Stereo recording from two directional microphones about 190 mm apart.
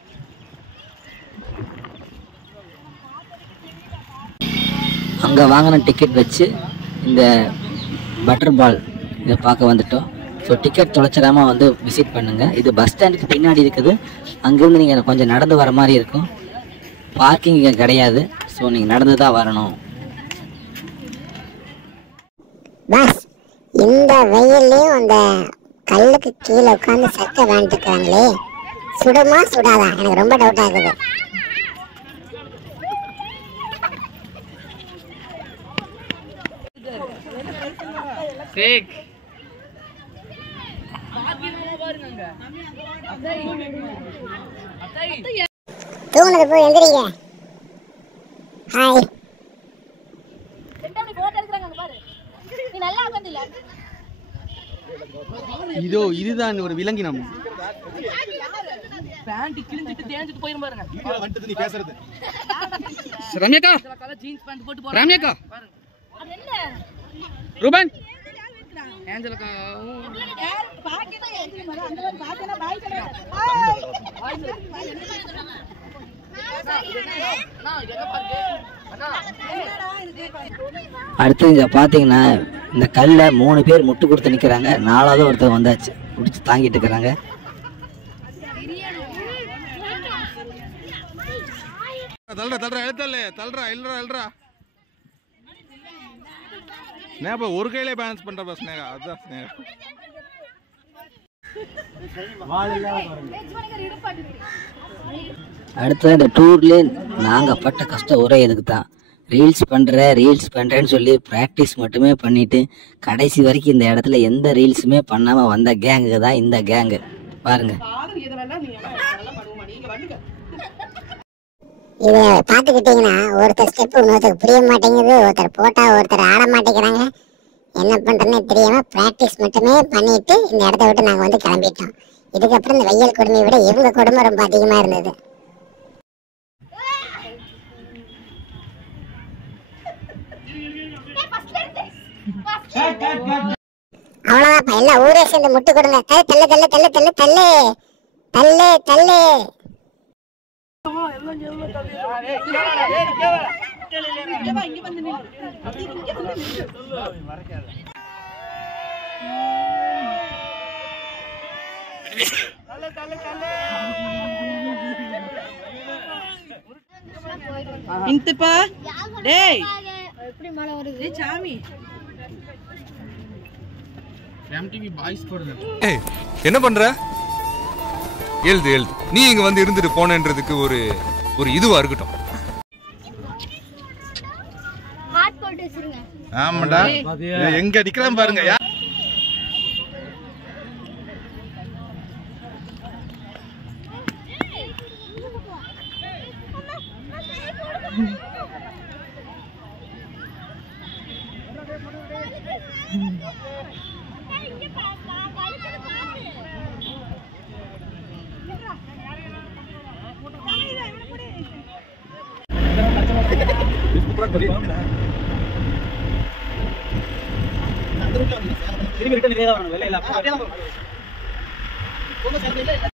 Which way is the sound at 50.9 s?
25° right (ahead or behind).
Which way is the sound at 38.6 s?
45° left (ahead or behind).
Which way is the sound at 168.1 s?
35° right (ahead or behind).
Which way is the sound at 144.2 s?
60° right (ahead or behind).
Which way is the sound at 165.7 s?
30° left (ahead or behind).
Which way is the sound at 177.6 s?
Centre (ahead or behind).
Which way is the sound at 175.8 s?
Centre (ahead or behind).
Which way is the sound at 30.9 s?
40° left (ahead or behind).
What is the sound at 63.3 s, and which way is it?
Speech, 50° left (ahead or behind).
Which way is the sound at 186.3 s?
10° right (ahead or behind).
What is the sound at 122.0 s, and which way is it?
A woman's voice, 65° right (ahead or behind).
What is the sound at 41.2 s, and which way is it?
Chatter, 65° left (ahead or behind).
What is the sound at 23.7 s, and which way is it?
Speech, 50° right (ahead or behind).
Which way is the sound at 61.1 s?
55° right (ahead or behind).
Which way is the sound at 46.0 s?
Centre (ahead or behind).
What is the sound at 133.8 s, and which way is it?
A woman's voice, 60° right (ahead or behind).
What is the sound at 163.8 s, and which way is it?
Music, centre (ahead or behind).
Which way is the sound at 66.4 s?
10° left (ahead or behind).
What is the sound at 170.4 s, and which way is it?
Speech, 60° left (ahead or behind).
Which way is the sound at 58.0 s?
55° right (ahead or behind).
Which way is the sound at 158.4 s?
25° left (ahead or behind).